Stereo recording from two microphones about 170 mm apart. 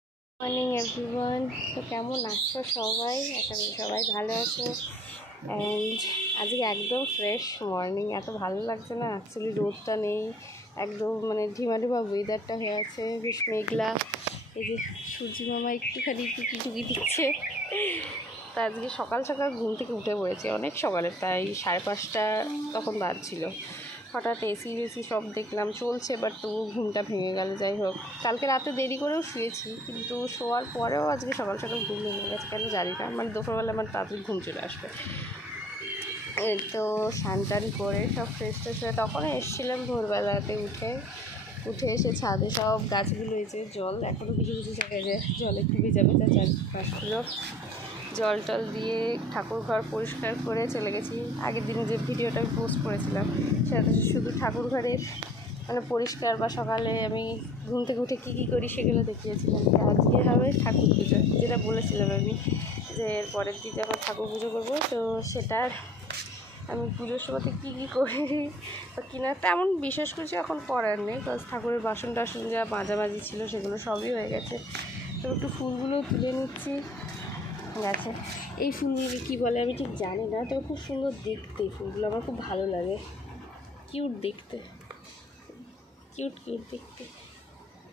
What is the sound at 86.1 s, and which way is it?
Speech, 40° left (ahead or behind).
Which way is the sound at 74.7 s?
75° right (ahead or behind).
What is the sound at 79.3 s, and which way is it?
Speech, 45° left (ahead or behind).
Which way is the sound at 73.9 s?
5° right (ahead or behind).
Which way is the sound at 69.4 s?
10° left (ahead or behind).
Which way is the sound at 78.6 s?
55° left (ahead or behind).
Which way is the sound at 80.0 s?
25° left (ahead or behind).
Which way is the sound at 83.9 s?
35° left (ahead or behind).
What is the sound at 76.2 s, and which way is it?
Speech, 25° left (ahead or behind).